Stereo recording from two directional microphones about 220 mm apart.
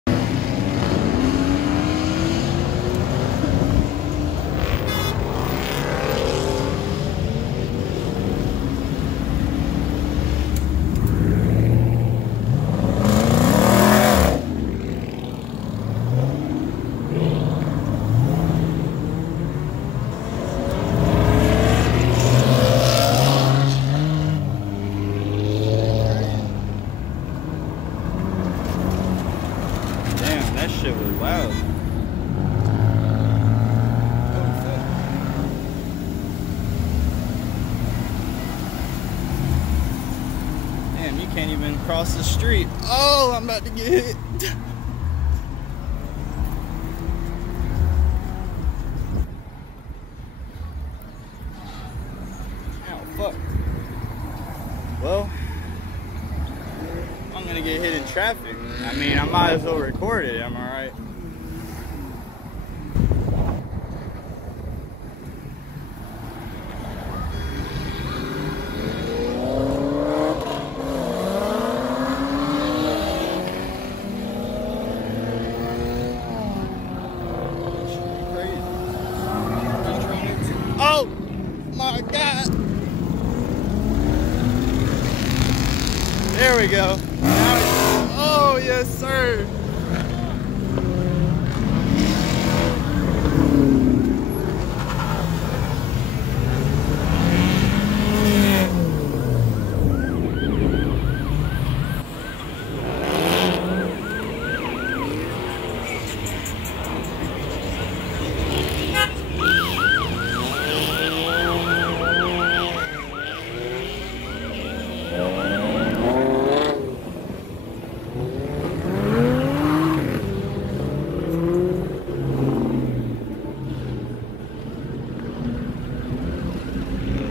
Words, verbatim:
Shit was loud. Damn, you can't even cross the street. Oh, I'm about to get hit. Oh, fuck. Well, I'm gonna get hit in traffic. I mean, I might as well record it, am I right? Oh my God. There we go. Oh, yes, sir.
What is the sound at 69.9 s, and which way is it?
Vehicle, 10° right (ahead or behind).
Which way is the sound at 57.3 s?
25° left (ahead or behind).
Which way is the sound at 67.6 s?
50° right (ahead or behind).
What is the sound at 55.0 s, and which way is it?
Vehicle, 10° left (ahead or behind).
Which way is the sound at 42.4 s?
30° left (ahead or behind).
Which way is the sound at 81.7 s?
30° left (ahead or behind).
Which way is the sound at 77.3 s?
25° right (ahead or behind).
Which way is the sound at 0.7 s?
45° right (ahead or behind).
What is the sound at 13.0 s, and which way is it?
Vehicle, 15° left (ahead or behind).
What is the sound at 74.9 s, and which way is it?
Vehicle, 40° right (ahead or behind).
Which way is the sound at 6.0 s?
5° right (ahead or behind).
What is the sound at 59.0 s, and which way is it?
Speech, 10° left (ahead or behind).